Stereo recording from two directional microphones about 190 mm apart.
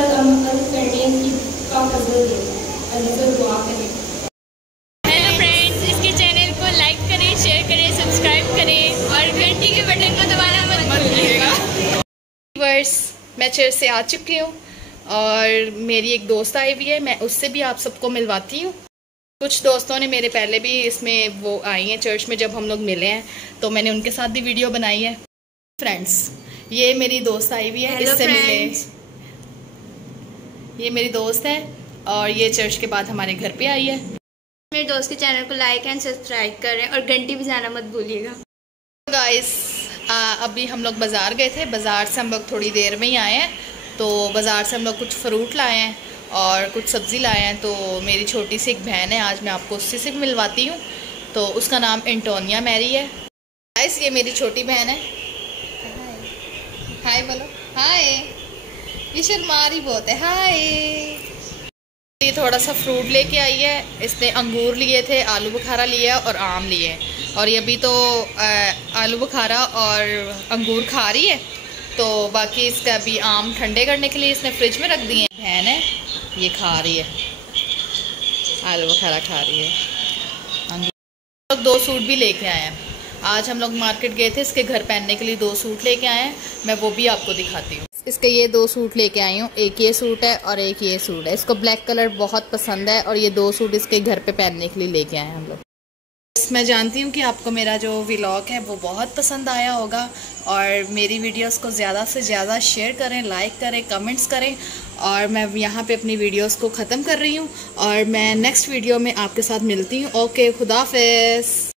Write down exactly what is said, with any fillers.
Understanding का puzzle है, नजर दुआ करें। हेलो फ्रेंड्स, इसके चैनल को लाइक करें, शेयर करें, सब्सक्राइब करें और घंटी के बटन को दबाना मत भूलिएगा। व्यूअर्स, मैं चर्च से आ चुकी हूँ और मेरी एक दोस्त आई हुई है, मैं उससे भी आप सबको मिलवाती हूँ। कुछ दोस्तों ने मेरे पहले भी इसमें वो आई हैं चर्च में, जब हम लोग मिले हैं तो मैंने उनके साथ भी वीडियो बनाई है। फ्रेंड्स, ये मेरी दोस्त आई हुई है, इससे मिले। ये मेरी दोस्त है और ये चर्च के बाद हमारे घर पे आई है। मेरे दोस्त के चैनल को लाइक एंड सब्सक्राइब करें और घंटी बजाना मत भूलिएगा। गाइस, अभी हम लोग बाज़ार गए थे, बाज़ार से हम लोग थोड़ी देर में ही आए हैं। तो बाज़ार से हम लोग कुछ फ्रूट लाए हैं और कुछ सब्ज़ी लाए हैं। तो मेरी छोटी सी एक बहन है, आज मैं आपको उससे से मिलवाती हूँ। तो उसका नाम एंटोनिया मैरी है। गाइस, ये मेरी छोटी बहन है। हाय बोलो। हाय। ये शर्मारी बहुत है। हाय। ये थोड़ा सा फ्रूट लेके आई है। इसने अंगूर लिए थे, आलू बुखारा लिया और आम लिए। और ये अभी तो आलू बुखारा और अंगूर खा रही है। तो बाकी इसका अभी आम ठंडे करने के लिए इसने फ्रिज में रख दिए हैं। बहन है, ये खा रही है, आलू बुखारा खा रही है। अंगूर। दो सूट भी लेके आए हैं। आज हम लोग मार्केट गए थे, इसके घर पहनने के लिए दो सूट लेके आए हैं। मैं वो भी आपको दिखाती हूँ। इसके ये दो सूट लेके आई हूँ, एक ये सूट है और एक ये सूट है। इसको ब्लैक कलर बहुत पसंद है और ये दो सूट इसके घर पे पहनने के लिए लेके आए हैं हम लोग। मैं जानती हूँ कि आपको मेरा जो व्लॉग है वो बहुत पसंद आया होगा और मेरी वीडियोस को ज़्यादा से ज़्यादा शेयर करें, लाइक करें, कमेंट्स करें। और मैं यहाँ पे अपनी वीडियोस को ख़त्म कर रही हूँ और मैं नेक्स्ट वीडियो में आपके साथ मिलती हूँ। ओके, खुदा हाफिज़।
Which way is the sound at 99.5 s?
5° left (ahead or behind).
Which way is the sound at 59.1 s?
25° right (ahead or behind).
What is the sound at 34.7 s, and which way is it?
A woman's voice, 15° left (ahead or behind).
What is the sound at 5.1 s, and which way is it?
Music, 5° right (ahead or behind).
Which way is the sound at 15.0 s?
Centre (ahead or behind).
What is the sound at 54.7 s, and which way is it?
A woman's voice, 20° right (ahead or behind).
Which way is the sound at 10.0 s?
5° right (ahead or behind).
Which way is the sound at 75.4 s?
30° right (ahead or behind).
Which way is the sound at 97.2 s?
5° left (ahead or behind).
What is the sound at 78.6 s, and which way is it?
Speech, 30° right (ahead or behind).